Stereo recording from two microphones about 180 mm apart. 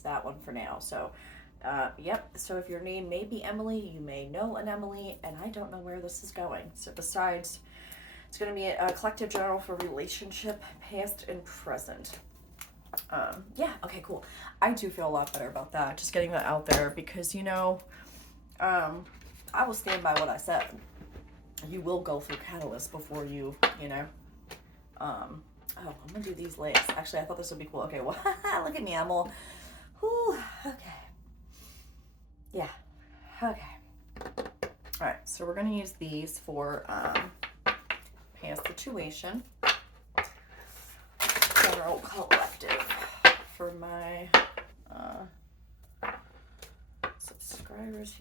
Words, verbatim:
that one for now. So uh, yep, so if your name may be Emily, you may know an Emily, and I don't know where this is going. So besides, it's going to be a, a collective journal for relationship, past and present. Um, yeah, okay, cool. I do feel a lot better about that, just getting that out there, because, you know, um, I will stand by what I said. You will go through catalysts before you, you know, um, oh, I'm gonna do these legs. Actually, I thought this would be cool. Okay, well, look at me, I'm all, whew, okay. Yeah, okay. All right, so we're gonna use these for, um, past situation. General collective for my, uh, subscribers here.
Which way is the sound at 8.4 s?
15° right (ahead or behind).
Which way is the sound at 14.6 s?
20° right (ahead or behind).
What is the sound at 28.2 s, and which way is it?
A woman's voice, 20° right (ahead or behind).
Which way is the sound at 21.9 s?
20° right (ahead or behind).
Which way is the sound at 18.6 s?
15° right (ahead or behind).